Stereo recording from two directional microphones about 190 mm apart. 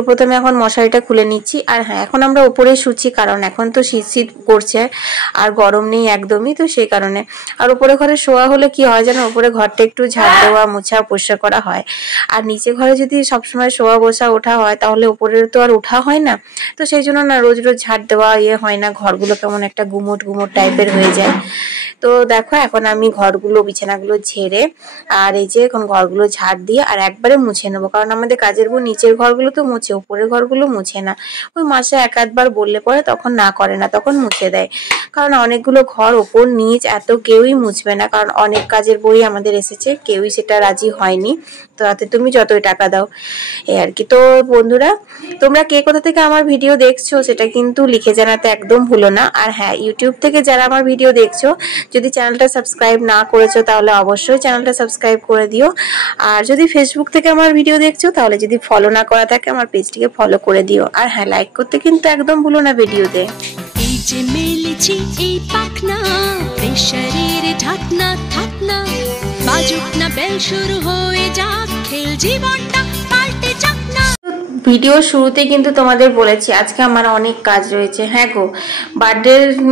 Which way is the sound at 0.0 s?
25° right (ahead or behind).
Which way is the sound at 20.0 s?
20° right (ahead or behind).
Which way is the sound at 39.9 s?
25° right (ahead or behind).